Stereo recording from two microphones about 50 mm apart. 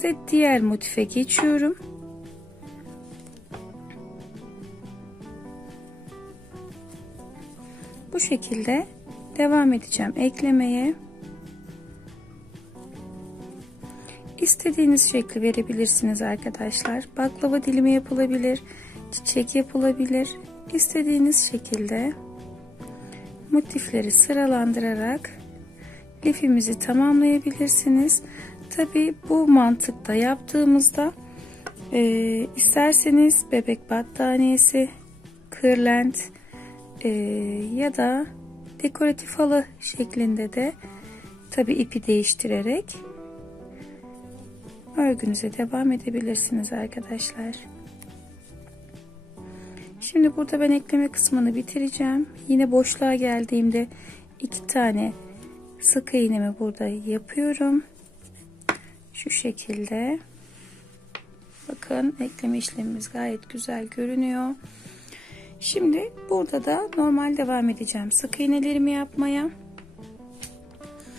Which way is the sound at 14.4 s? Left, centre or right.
Left.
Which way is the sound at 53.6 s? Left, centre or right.
Left.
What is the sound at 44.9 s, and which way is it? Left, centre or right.
Speech, left.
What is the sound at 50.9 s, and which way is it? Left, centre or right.
Speech, left.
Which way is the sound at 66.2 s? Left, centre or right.
Left.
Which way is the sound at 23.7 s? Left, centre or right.
Left.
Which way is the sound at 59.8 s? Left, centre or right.
Left.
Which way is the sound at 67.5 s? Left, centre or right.
Left.